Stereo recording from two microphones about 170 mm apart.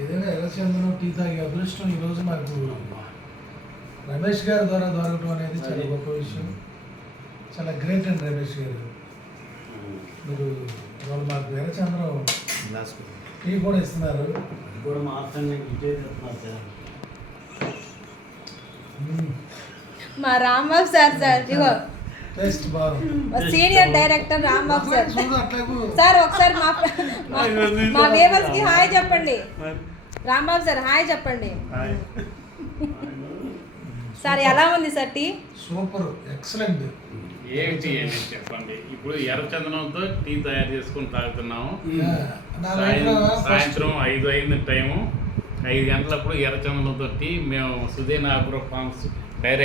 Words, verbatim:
ఏదైనా ఎర్రచందనం టీ తాగే అదృష్టం ఈరోజు నాకు రమేష్ గారి ద్వారా దొరకడం అనేది చాలా గొప్ప విషయం. చాలా గ్రేట్ అండి రమేష్ గారు. మీరు వాళ్ళు మాకు ఎర్రచందనం టీ కూడా ఇస్తున్నారు. కూడా మా రాంబాబు సార్ సార్ టేస్ట్ బాగుంది. Senior director Rambabu sir sir ఒకసారి మా మా వేవర్స్ కి హాయ్ చెప్పండి. రాంబాబు సార్ హాయ్ చెప్పండి. సార్ ఎలా ఉంది సార్ టీ? Super excellent. ఏంటి అని చెప్పండి. ఇప్పుడు ఎర్రచందనంతో టీ తయారు చేసుకుని తాగుతున్నాము. సాయంత్రం ఐదు అయింది టైము. ఐదు గంటలప్పుడు ఎర్రచందనంతో టీ మేము సుధీనాపురం ఫార్మ్స్ డైరెక్ట్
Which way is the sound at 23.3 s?
15° left (ahead or behind).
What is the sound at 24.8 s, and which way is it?
Speech, 30° left (ahead or behind).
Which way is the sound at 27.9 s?
15° left (ahead or behind).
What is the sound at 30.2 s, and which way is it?
A woman's voice, 15° left (ahead or behind).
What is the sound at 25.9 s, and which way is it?
A woman's voice, 20° left (ahead or behind).